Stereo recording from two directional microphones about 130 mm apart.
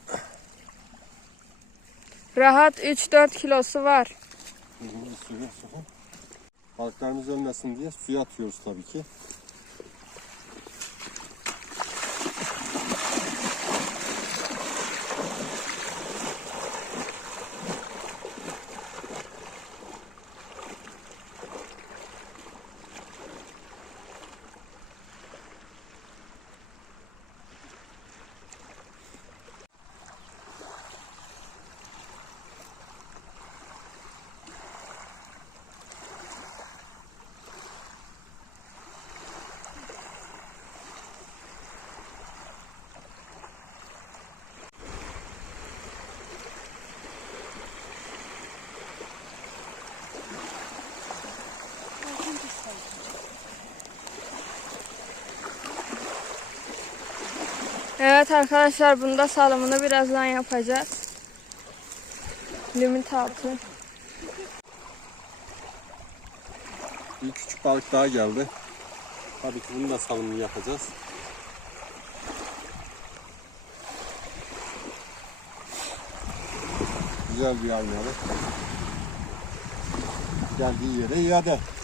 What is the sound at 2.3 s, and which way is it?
Speech, centre (ahead or behind).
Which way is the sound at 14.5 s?
Centre (ahead or behind).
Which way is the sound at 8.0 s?
35° right (ahead or behind).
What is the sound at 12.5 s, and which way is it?
Splash, 5° left (ahead or behind).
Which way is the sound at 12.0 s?
Centre (ahead or behind).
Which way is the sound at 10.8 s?
20° left (ahead or behind).